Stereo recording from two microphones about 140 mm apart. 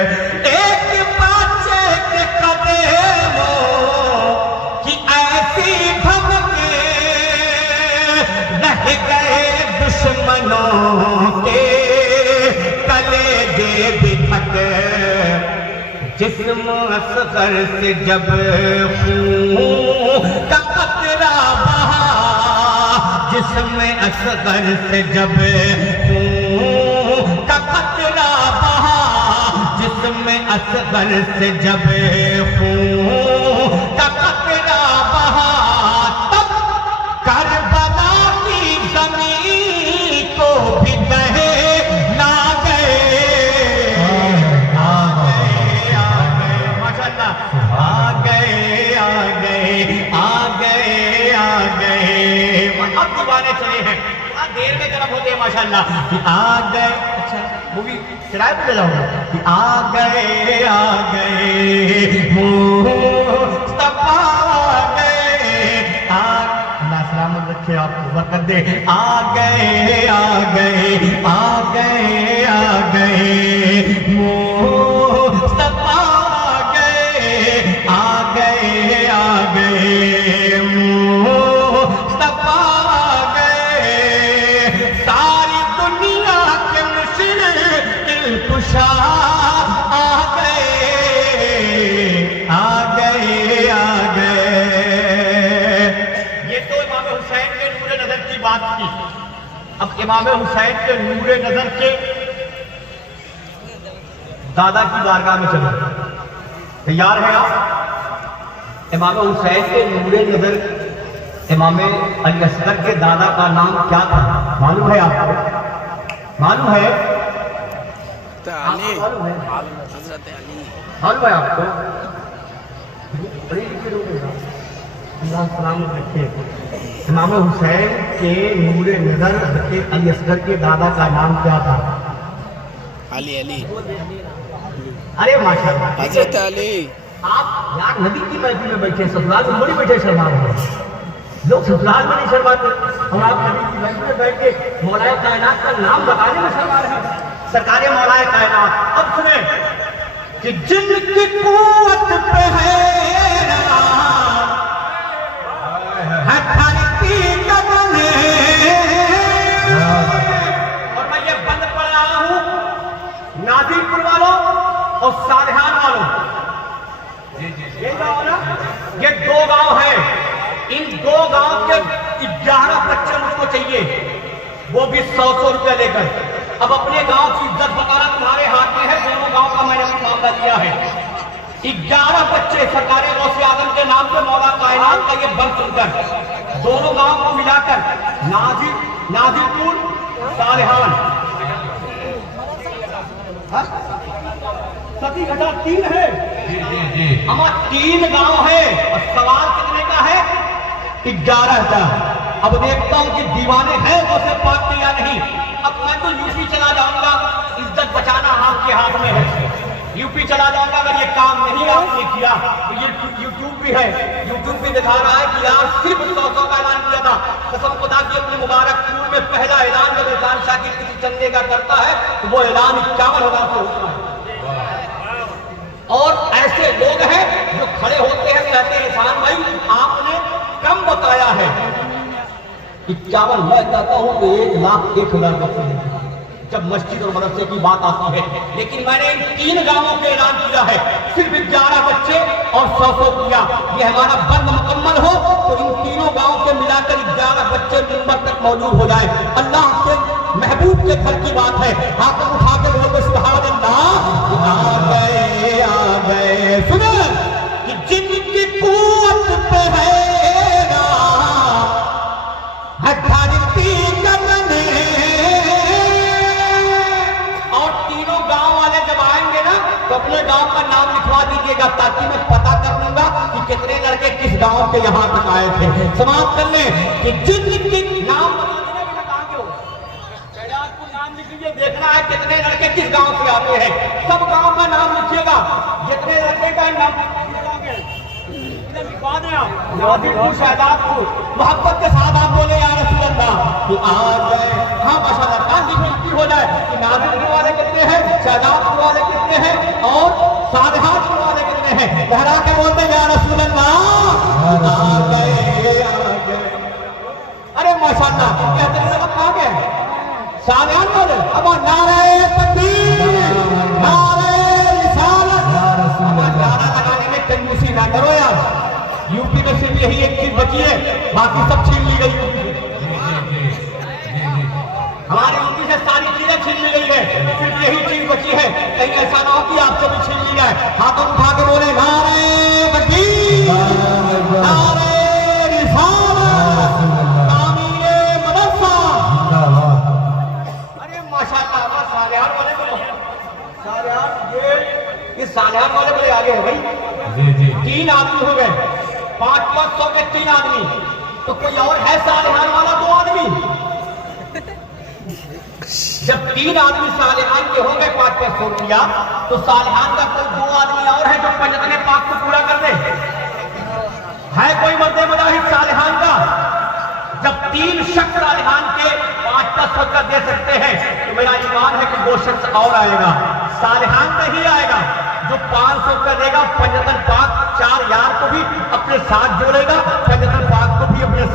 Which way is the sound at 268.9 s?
35° left (ahead or behind).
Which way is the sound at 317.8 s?
35° left (ahead or behind).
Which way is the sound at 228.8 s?
35° left (ahead or behind).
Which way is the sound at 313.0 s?
35° left (ahead or behind).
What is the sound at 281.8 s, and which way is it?
A man's voice, 35° left (ahead or behind).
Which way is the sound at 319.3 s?
30° left (ahead or behind).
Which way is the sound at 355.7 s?
20° left (ahead or behind).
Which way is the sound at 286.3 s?
40° left (ahead or behind).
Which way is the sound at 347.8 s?
35° left (ahead or behind).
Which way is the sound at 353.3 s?
45° right (ahead or behind).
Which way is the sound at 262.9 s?
30° left (ahead or behind).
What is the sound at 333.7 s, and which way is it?
Chant, 30° left (ahead or behind).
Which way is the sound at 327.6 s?
35° left (ahead or behind).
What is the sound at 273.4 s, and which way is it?
A man's voice, 30° left (ahead or behind).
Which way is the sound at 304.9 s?
30° left (ahead or behind).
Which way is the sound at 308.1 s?
35° left (ahead or behind).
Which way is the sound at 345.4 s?
35° left (ahead or behind).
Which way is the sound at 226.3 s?
30° left (ahead or behind).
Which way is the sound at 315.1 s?
30° left (ahead or behind).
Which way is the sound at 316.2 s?
35° left (ahead or behind).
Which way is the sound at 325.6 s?
35° left (ahead or behind).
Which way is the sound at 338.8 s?
35° left (ahead or behind).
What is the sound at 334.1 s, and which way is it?
Music, 35° left (ahead or behind).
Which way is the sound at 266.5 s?
25° left (ahead or behind).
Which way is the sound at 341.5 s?
35° left (ahead or behind).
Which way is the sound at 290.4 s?
40° left (ahead or behind).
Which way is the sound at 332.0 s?
30° left (ahead or behind).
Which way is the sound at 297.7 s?
35° left (ahead or behind).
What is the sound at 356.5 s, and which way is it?
A man's voice, 30° left (ahead or behind).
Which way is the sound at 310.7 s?
35° left (ahead or behind).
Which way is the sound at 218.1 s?
30° left (ahead or behind).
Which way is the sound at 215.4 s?
25° left (ahead or behind).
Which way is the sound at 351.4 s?
35° left (ahead or behind).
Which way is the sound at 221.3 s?
30° left (ahead or behind).